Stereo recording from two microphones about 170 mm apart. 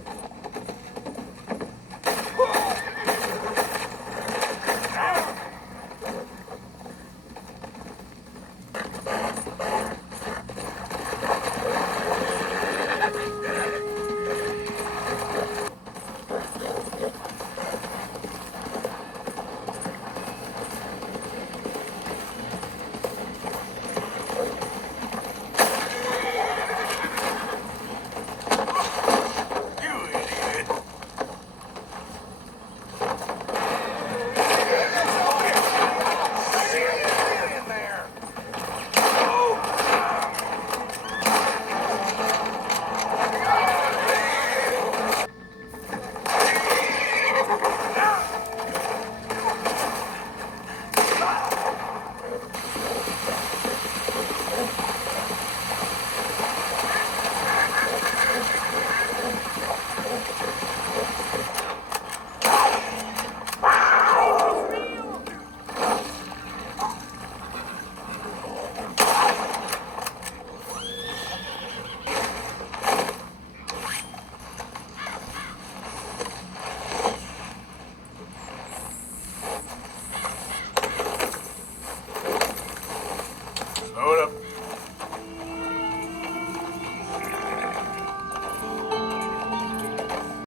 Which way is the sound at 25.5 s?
10° right (ahead or behind).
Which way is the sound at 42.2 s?
35° left (ahead or behind).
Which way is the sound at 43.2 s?
10° right (ahead or behind).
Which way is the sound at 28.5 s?
5° right (ahead or behind).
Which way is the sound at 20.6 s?
40° left (ahead or behind).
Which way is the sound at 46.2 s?
10° right (ahead or behind).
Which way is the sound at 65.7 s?
10° right (ahead or behind).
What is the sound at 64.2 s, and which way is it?
Crowd, centre (ahead or behind).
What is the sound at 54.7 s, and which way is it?
Water, 35° left (ahead or behind).